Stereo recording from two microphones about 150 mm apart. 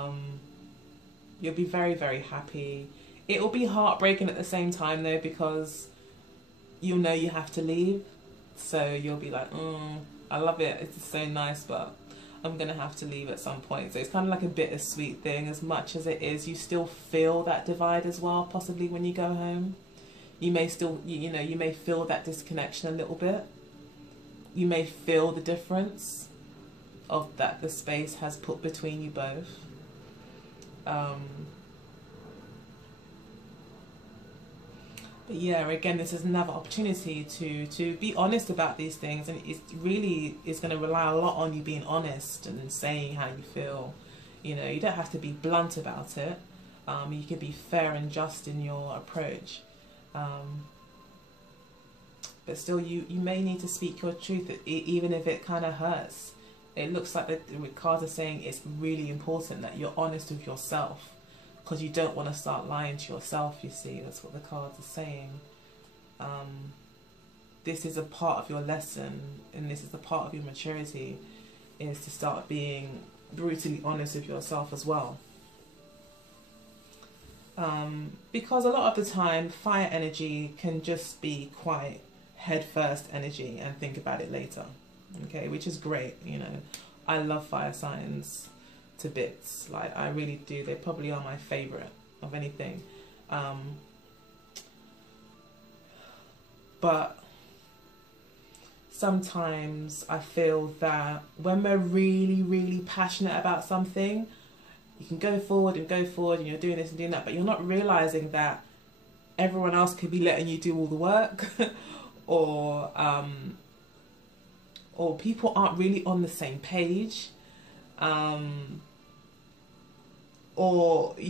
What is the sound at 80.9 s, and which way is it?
Speech, 45° right (ahead or behind).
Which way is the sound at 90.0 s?
45° right (ahead or behind).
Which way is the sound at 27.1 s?
45° right (ahead or behind).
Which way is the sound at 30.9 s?
40° right (ahead or behind).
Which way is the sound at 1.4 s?
40° right (ahead or behind).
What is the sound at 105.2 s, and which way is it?
Speech, 45° right (ahead or behind).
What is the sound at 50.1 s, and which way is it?
Speech, 45° right (ahead or behind).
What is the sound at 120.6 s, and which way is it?
Speech, 45° right (ahead or behind).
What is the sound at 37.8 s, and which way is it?
Speech, 40° right (ahead or behind).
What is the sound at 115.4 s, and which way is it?
Speech, 45° right (ahead or behind).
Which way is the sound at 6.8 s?
45° right (ahead or behind).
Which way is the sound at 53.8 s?
40° right (ahead or behind).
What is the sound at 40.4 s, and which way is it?
Speech, 40° right (ahead or behind).